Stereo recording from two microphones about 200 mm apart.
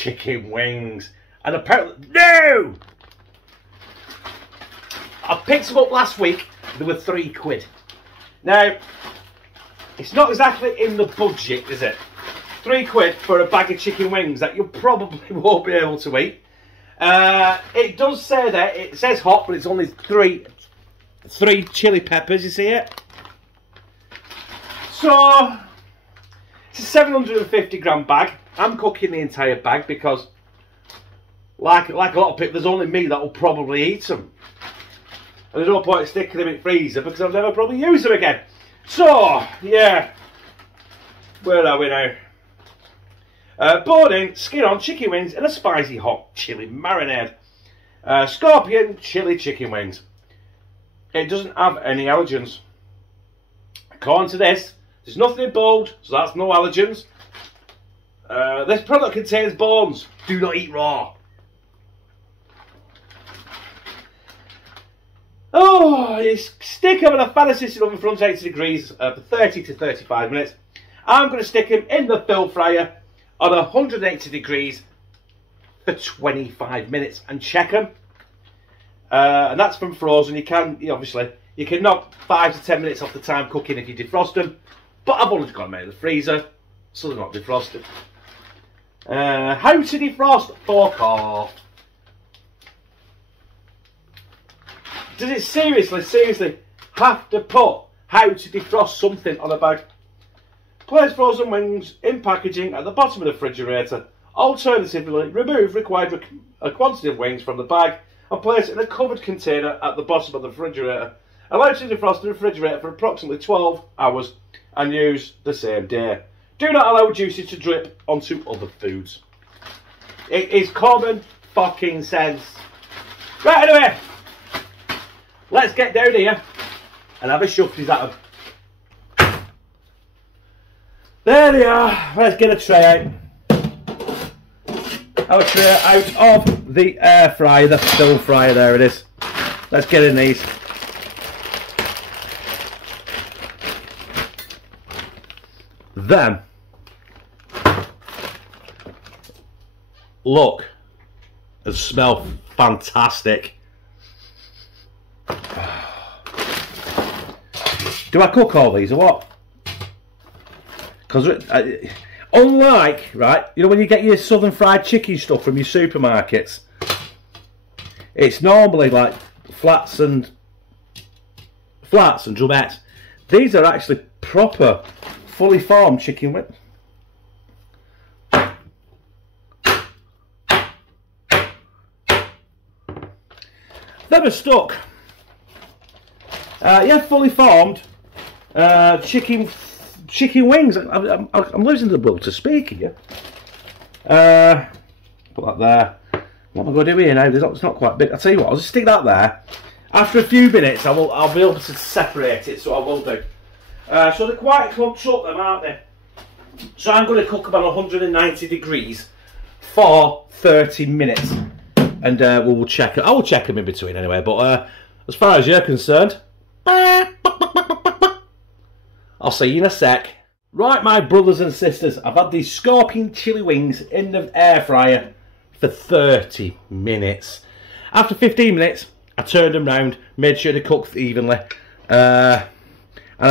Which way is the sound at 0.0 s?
10° right (ahead or behind).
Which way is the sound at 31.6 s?
5° left (ahead or behind).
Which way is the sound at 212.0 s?
60° left (ahead or behind).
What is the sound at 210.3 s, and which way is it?
Speech, 50° left (ahead or behind).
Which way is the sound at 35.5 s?
Centre (ahead or behind).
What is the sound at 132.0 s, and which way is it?
Speech, 30° left (ahead or behind).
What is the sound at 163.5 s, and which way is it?
Speech, 65° left (ahead or behind).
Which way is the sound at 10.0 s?
Centre (ahead or behind).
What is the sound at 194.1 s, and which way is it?
Speech, 55° left (ahead or behind).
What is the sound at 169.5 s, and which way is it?
Speech, 55° left (ahead or behind).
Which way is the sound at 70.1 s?
Centre (ahead or behind).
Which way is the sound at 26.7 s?
Centre (ahead or behind).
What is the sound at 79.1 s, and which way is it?
Speech, 5° left (ahead or behind).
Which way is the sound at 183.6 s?
55° left (ahead or behind).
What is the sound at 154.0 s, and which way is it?
Rub, 65° left (ahead or behind).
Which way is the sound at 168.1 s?
60° left (ahead or behind).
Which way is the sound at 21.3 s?
30° left (ahead or behind).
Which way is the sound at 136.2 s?
60° left (ahead or behind).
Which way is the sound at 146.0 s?
60° left (ahead or behind).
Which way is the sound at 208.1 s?
25° right (ahead or behind).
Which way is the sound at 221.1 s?
50° left (ahead or behind).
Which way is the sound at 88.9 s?
Centre (ahead or behind).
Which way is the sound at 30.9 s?
10° right (ahead or behind).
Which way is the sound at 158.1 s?
60° left (ahead or behind).